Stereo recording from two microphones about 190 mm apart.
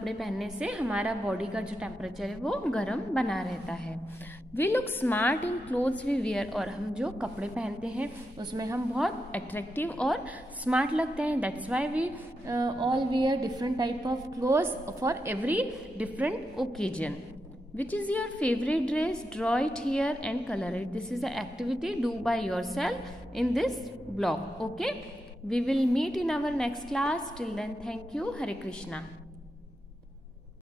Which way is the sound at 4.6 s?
10° left (ahead or behind).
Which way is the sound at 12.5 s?
25° right (ahead or behind).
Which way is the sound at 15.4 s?
10° right (ahead or behind).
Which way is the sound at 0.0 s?
Centre (ahead or behind).